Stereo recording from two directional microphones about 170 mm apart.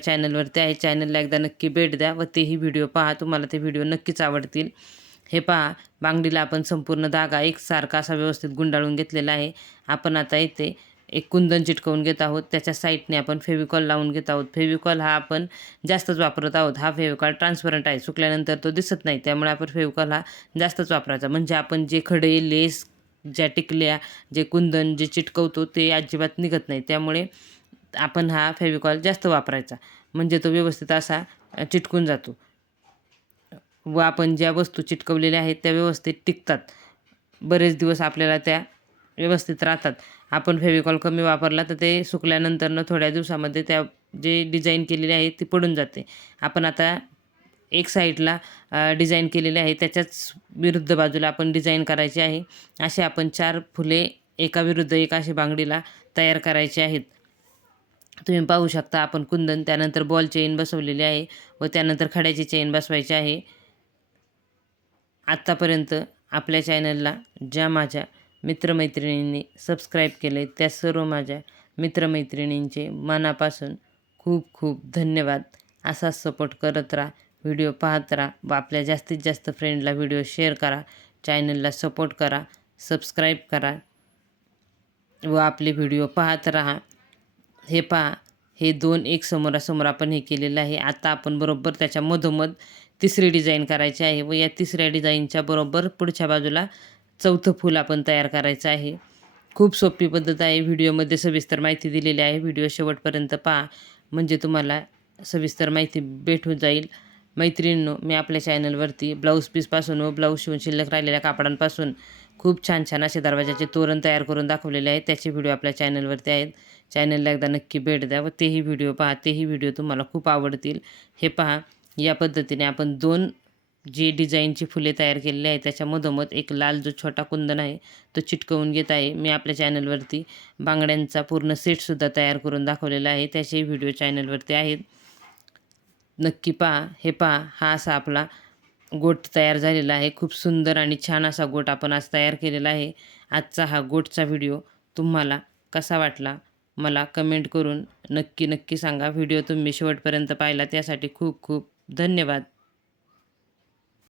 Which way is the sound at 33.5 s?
15° right (ahead or behind).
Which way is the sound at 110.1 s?
20° right (ahead or behind).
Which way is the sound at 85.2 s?
20° right (ahead or behind).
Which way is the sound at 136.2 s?
25° right (ahead or behind).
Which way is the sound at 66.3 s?
20° right (ahead or behind).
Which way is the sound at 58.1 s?
15° right (ahead or behind).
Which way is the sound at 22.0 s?
15° right (ahead or behind).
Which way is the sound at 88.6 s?
20° right (ahead or behind).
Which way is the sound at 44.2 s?
15° right (ahead or behind).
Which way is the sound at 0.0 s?
20° right (ahead or behind).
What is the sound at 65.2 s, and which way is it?
Speech, 20° right (ahead or behind).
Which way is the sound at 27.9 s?
15° right (ahead or behind).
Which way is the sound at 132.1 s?
25° right (ahead or behind).